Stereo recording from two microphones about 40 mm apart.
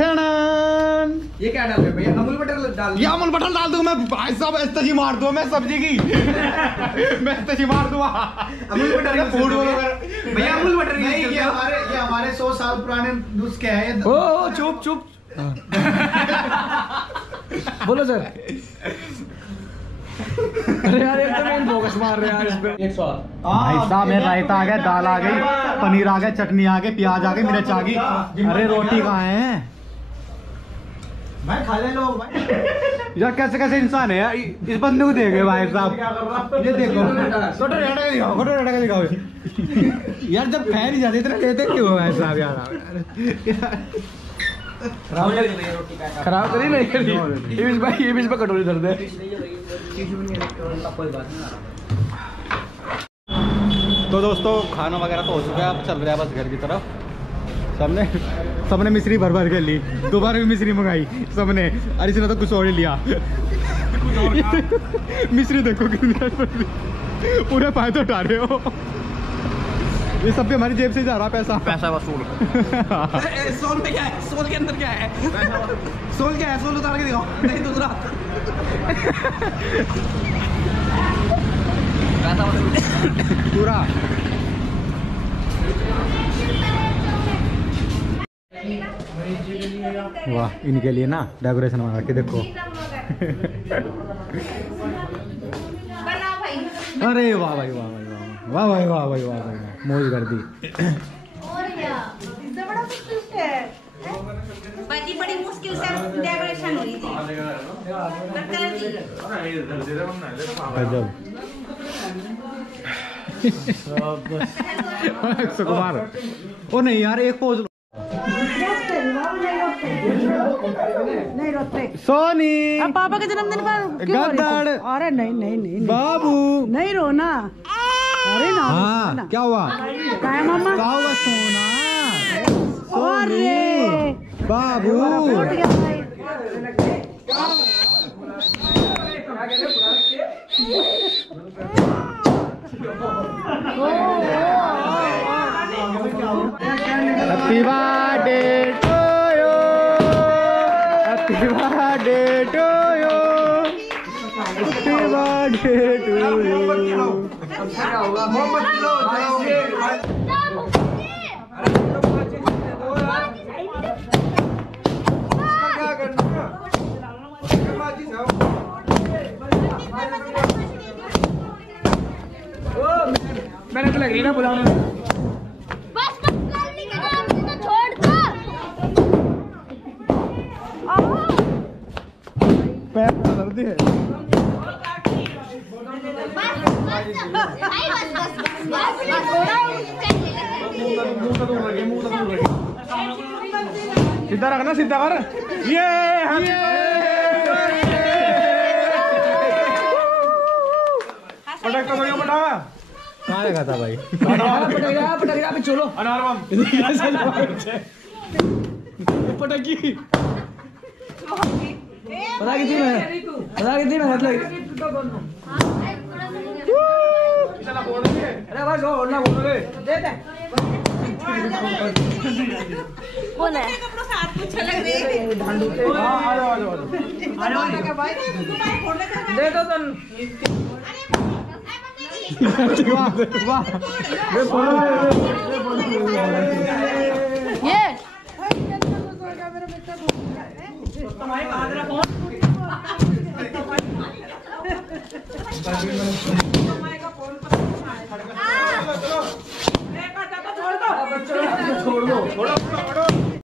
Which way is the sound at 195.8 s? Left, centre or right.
Right.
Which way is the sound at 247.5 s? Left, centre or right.
Right.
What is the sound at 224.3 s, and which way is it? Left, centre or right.
Speech, centre.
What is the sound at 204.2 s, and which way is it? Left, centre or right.
A man's voice, right.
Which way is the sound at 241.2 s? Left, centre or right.
Centre.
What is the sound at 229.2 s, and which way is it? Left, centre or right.
Speech, right.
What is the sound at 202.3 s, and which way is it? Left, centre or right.
Speech, right.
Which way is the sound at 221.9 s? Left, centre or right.
Centre.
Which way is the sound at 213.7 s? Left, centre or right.
Right.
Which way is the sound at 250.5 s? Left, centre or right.
Centre.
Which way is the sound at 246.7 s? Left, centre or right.
Centre.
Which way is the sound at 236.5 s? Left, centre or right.
Centre.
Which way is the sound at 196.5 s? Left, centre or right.
Right.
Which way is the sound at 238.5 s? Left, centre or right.
Right.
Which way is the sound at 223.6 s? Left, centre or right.
Centre.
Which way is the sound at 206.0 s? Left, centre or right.
Right.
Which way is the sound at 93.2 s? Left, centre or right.
Centre.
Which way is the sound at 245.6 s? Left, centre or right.
Centre.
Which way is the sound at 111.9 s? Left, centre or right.
Centre.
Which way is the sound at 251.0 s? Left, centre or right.
Right.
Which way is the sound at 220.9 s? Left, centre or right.
Centre.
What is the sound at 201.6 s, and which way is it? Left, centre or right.
Speech, centre.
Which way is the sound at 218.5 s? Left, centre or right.
Centre.